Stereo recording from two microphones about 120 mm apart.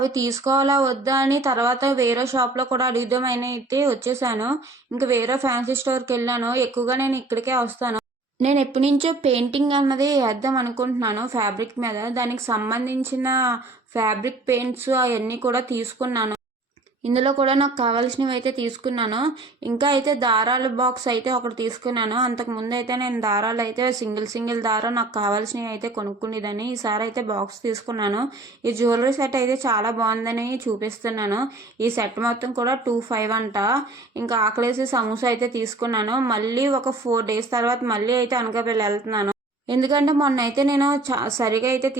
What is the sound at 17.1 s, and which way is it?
Speech, 55° right (ahead or behind).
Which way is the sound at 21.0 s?
35° right (ahead or behind).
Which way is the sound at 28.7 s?
25° right (ahead or behind).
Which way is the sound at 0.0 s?
30° right (ahead or behind).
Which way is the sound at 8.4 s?
70° right (ahead or behind).